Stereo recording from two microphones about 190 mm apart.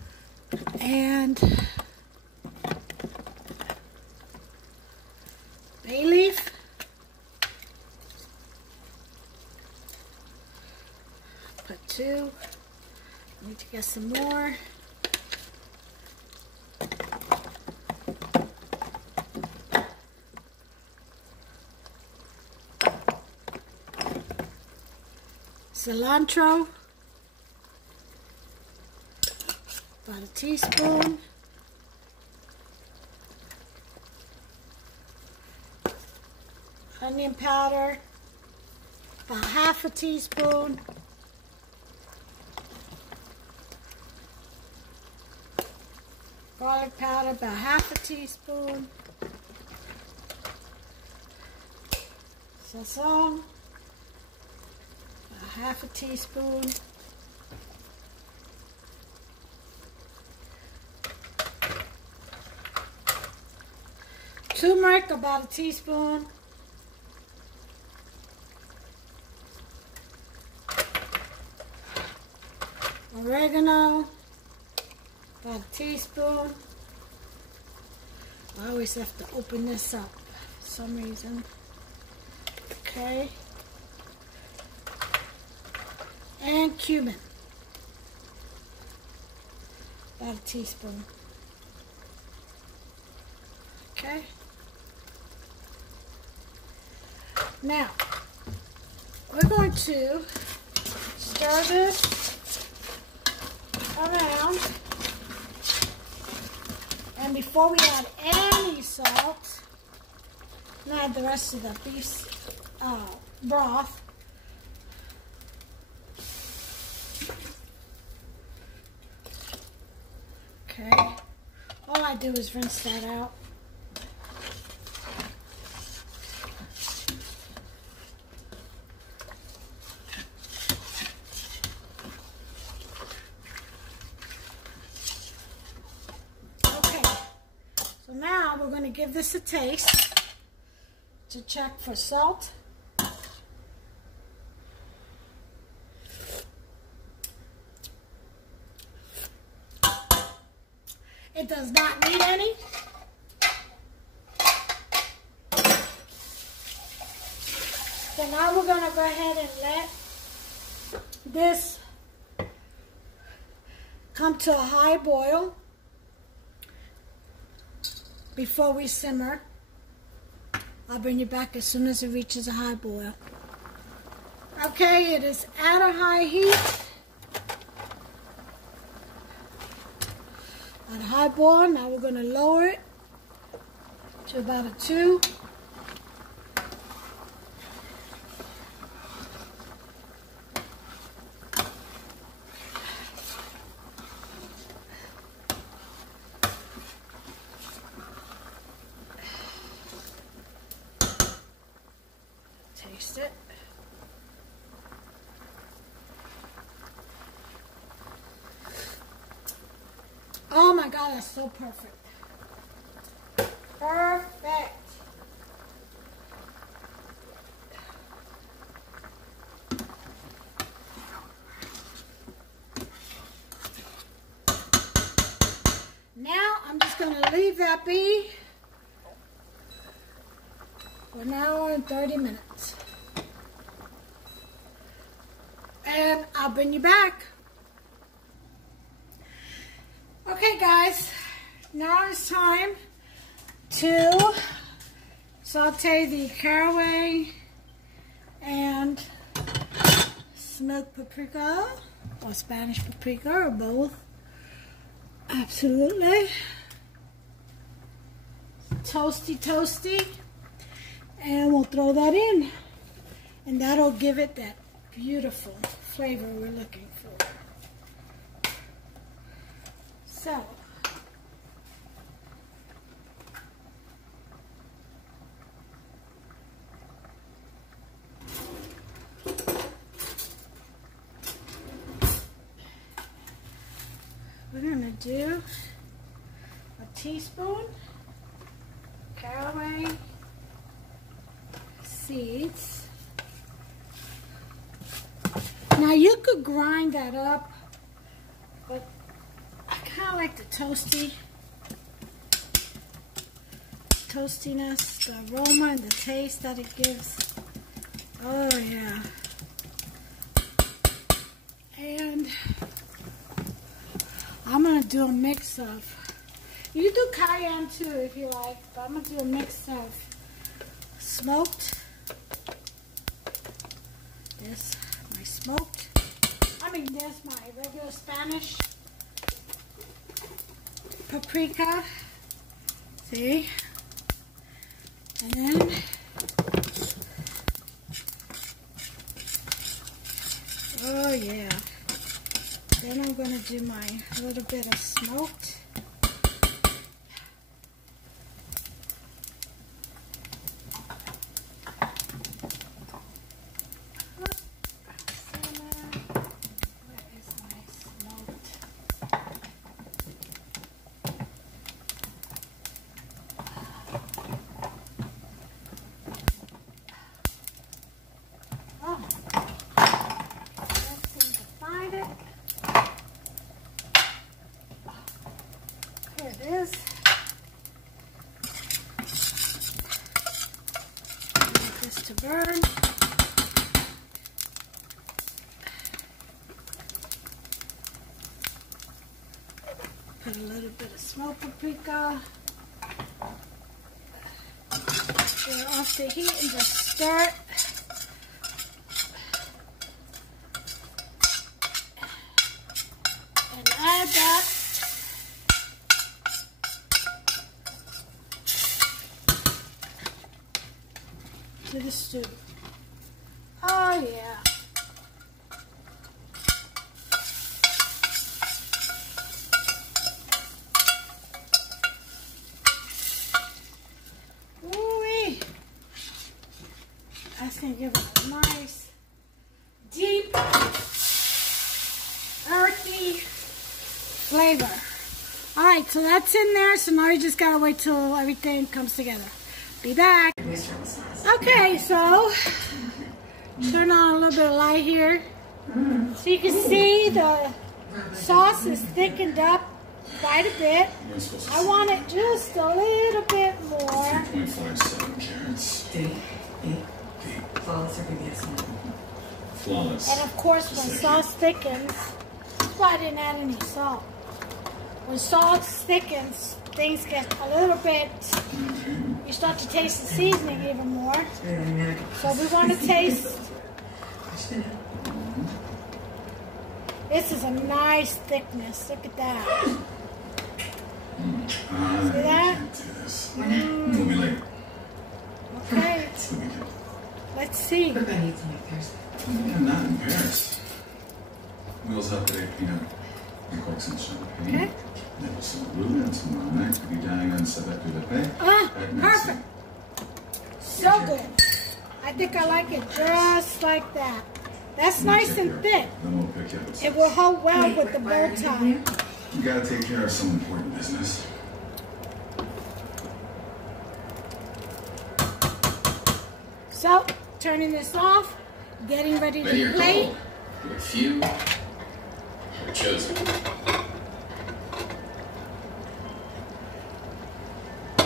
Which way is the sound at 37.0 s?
55° right (ahead or behind).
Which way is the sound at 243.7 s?
15° left (ahead or behind).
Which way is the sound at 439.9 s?
60° left (ahead or behind).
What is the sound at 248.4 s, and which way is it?
Speech, 45° left (ahead or behind).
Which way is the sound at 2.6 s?
40° left (ahead or behind).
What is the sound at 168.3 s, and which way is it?
Child singing, 60° right (ahead or behind).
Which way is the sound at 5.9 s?
65° right (ahead or behind).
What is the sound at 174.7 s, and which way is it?
Child singing, 60° right (ahead or behind).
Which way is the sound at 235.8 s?
60° right (ahead or behind).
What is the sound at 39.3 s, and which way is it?
Speech, 65° right (ahead or behind).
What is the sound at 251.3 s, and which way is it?
A woman's voice, 60° left (ahead or behind).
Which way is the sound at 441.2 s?
55° right (ahead or behind).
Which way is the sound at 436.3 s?
60° left (ahead or behind).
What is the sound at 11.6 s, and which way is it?
Boiling, 60° right (ahead or behind).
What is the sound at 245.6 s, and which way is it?
Speech, 50° left (ahead or behind).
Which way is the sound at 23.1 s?
45° left (ahead or behind).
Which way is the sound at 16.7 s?
40° left (ahead or behind).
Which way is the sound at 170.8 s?
65° right (ahead or behind).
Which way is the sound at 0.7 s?
55° right (ahead or behind).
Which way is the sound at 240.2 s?
55° left (ahead or behind).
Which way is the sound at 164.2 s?
45° right (ahead or behind).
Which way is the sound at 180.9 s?
55° right (ahead or behind).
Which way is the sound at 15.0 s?
55° right (ahead or behind).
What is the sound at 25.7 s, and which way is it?
Speech, 65° right (ahead or behind).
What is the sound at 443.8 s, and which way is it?
Speech, 55° right (ahead or behind).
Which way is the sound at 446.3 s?
45° right (ahead or behind).